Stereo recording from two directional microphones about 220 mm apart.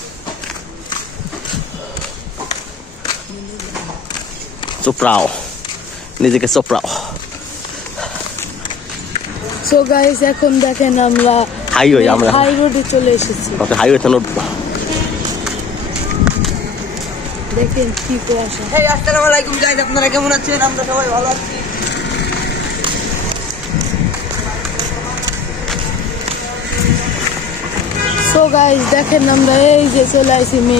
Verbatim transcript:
Soprao. নিজেকে সোপ্রাও। So guys এখন দেখেন আমরা হাইওয়ে আমরা হাই রোডে চলে এসেছি। ওকে হাইওয়েতে উঠবো। দেখেন কি কুয়াশা। এই আসসালামু আলাইকুম গাইস, আপনারা কেমন আছেন? আমরা সবাই ভালো আছি। সো গাইস দেখেন আমরা এই যে চলে আসি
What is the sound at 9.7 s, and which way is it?
Speech, 40° left (ahead or behind).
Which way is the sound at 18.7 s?
10° right (ahead or behind).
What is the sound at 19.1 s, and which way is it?
A man's voice, 10° left (ahead or behind).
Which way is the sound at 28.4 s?
30° left (ahead or behind).